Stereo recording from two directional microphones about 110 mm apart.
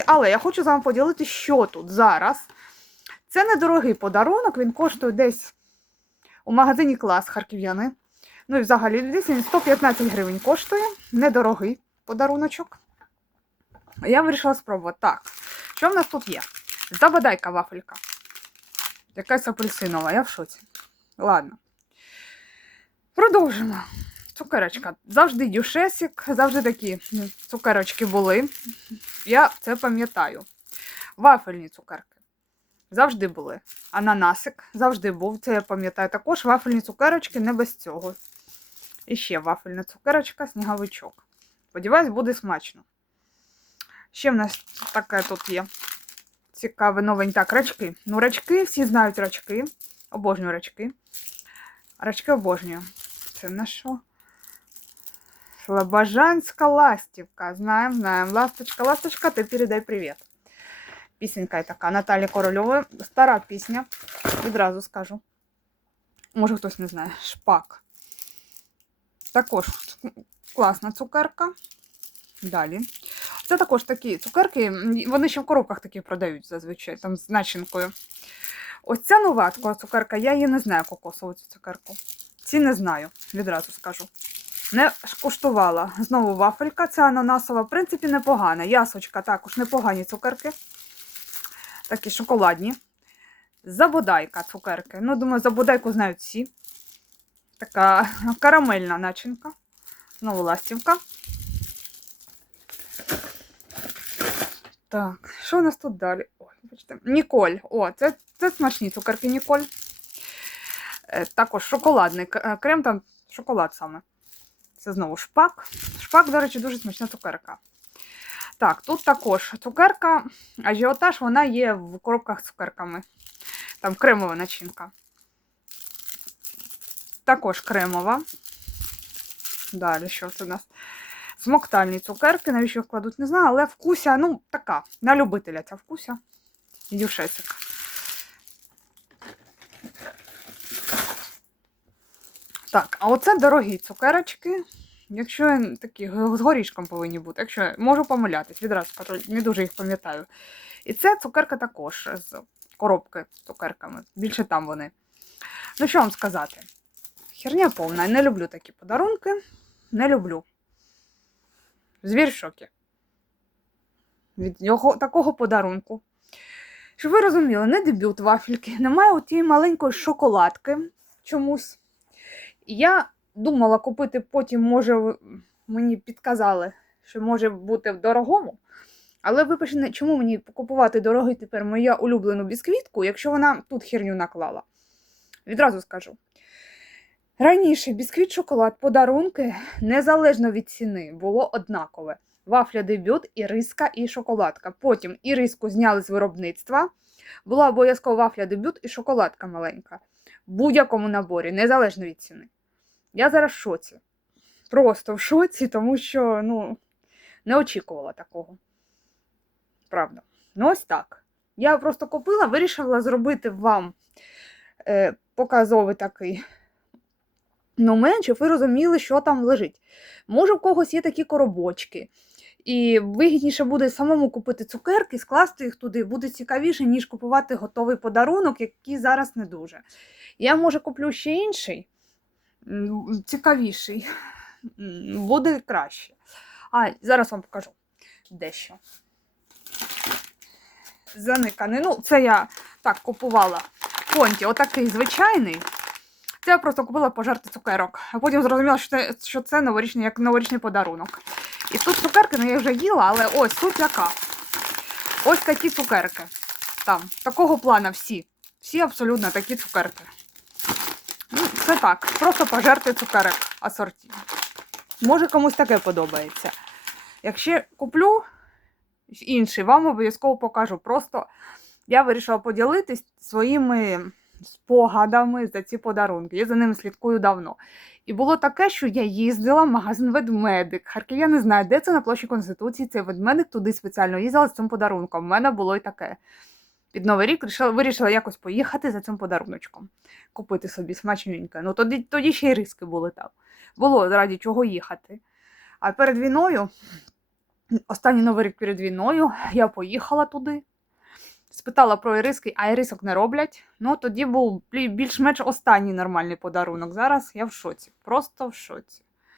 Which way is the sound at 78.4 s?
10° left (ahead or behind).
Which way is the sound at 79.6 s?
20° left (ahead or behind).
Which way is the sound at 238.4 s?
30° right (ahead or behind).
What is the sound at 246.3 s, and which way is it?
Speech, centre (ahead or behind).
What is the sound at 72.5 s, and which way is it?
Speech, 60° right (ahead or behind).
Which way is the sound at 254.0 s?
20° right (ahead or behind).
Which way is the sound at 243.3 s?
10° right (ahead or behind).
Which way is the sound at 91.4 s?
20° left (ahead or behind).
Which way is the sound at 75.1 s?
5° right (ahead or behind).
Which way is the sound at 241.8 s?
15° left (ahead or behind).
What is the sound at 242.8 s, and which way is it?
Speech, centre (ahead or behind).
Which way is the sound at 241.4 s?
Centre (ahead or behind).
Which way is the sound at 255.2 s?
10° left (ahead or behind).